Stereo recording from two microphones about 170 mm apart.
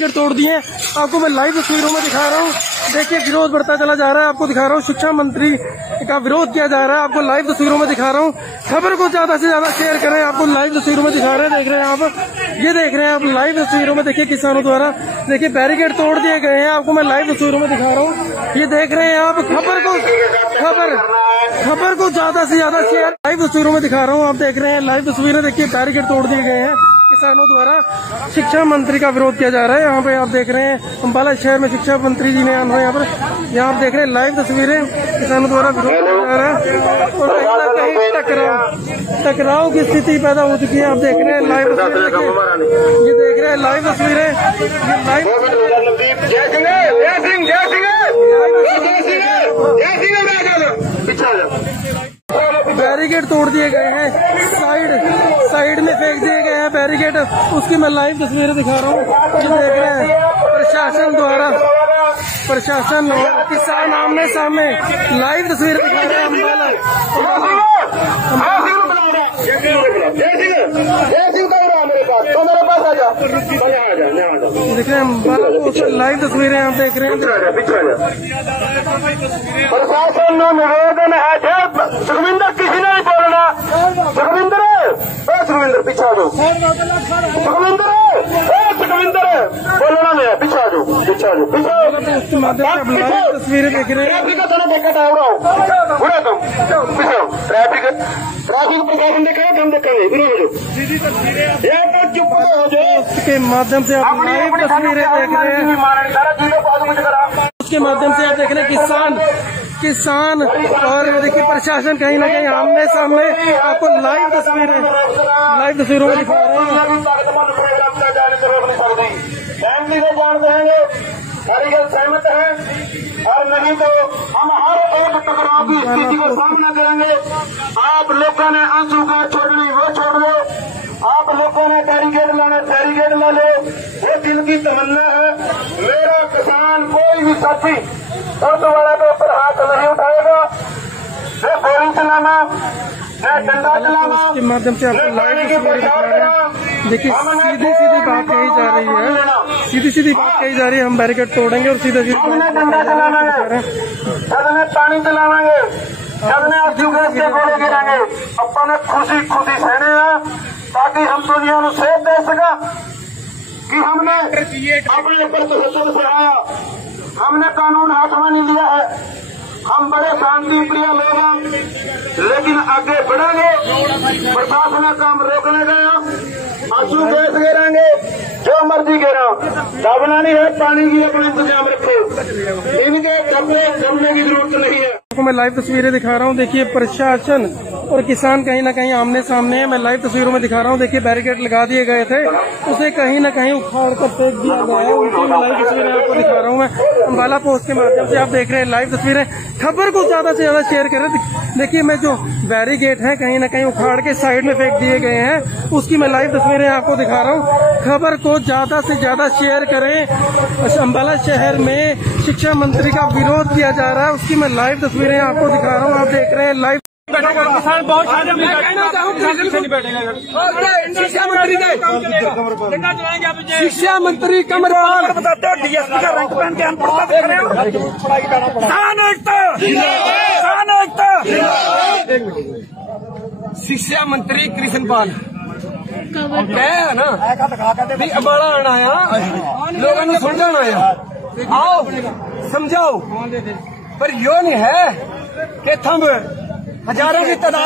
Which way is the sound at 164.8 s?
45° right (ahead or behind).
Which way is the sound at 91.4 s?
40° left (ahead or behind).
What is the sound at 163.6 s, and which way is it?
A man's voice, 20° right (ahead or behind).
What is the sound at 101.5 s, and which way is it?
A man's voice, 55° right (ahead or behind).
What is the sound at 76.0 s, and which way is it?
Speech, 15° left (ahead or behind).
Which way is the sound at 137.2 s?
15° right (ahead or behind).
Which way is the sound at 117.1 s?
45° right (ahead or behind).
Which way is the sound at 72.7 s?
20° right (ahead or behind).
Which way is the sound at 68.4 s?
Centre (ahead or behind).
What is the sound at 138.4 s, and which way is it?
A man's voice, centre (ahead or behind).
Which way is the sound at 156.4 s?
20° right (ahead or behind).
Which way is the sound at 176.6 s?
40° right (ahead or behind).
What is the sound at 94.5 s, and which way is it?
Speech, 20° right (ahead or behind).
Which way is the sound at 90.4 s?
20° left (ahead or behind).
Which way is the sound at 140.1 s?
20° left (ahead or behind).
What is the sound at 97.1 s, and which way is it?
Speech, centre (ahead or behind).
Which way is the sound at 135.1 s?
60° right (ahead or behind).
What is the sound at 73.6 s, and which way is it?
Chatter, 60° right (ahead or behind).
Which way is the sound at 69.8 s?
65° right (ahead or behind).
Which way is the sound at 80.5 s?
20° right (ahead or behind).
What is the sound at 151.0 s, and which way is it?
A man's voice, centre (ahead or behind).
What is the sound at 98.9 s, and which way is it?
A man's voice, 45° right (ahead or behind).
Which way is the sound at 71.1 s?
65° right (ahead or behind).